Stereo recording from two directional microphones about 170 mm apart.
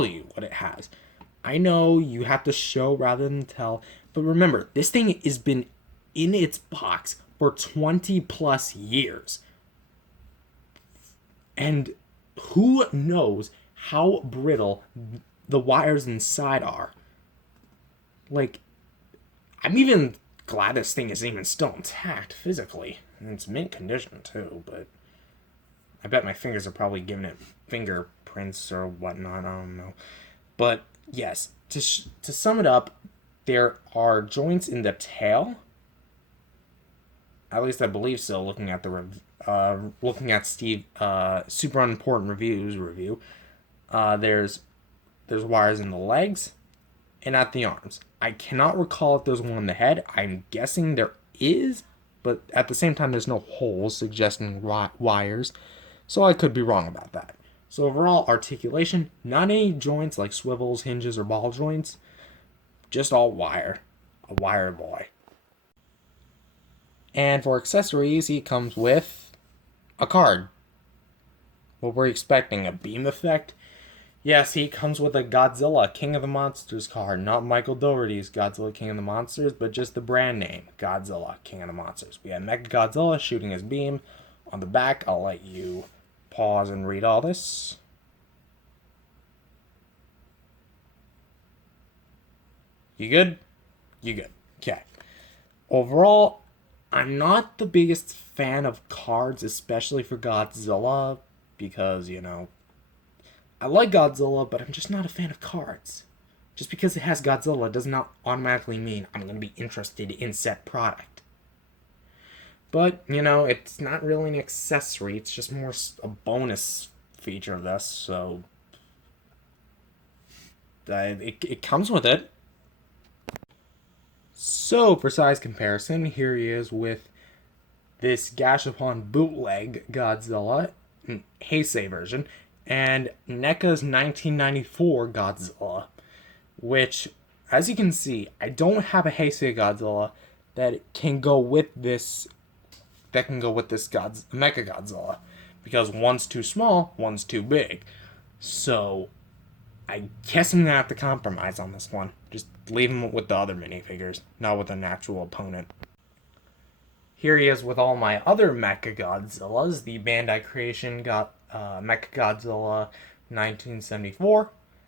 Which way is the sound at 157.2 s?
50° left (ahead or behind).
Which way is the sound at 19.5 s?
50° left (ahead or behind).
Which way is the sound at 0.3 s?
45° left (ahead or behind).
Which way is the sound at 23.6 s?
45° left (ahead or behind).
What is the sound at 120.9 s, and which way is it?
Speech, 50° left (ahead or behind).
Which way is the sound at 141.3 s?
35° left (ahead or behind).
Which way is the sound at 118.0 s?
45° left (ahead or behind).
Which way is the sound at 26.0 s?
50° left (ahead or behind).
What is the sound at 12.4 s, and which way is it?
Speech, 55° left (ahead or behind).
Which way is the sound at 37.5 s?
45° left (ahead or behind).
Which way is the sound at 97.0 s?
55° left (ahead or behind).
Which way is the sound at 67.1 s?
35° left (ahead or behind).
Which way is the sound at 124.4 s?
40° left (ahead or behind).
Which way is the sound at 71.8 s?
35° left (ahead or behind).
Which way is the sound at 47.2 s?
45° left (ahead or behind).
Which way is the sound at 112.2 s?
45° left (ahead or behind).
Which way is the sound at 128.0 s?
50° left (ahead or behind).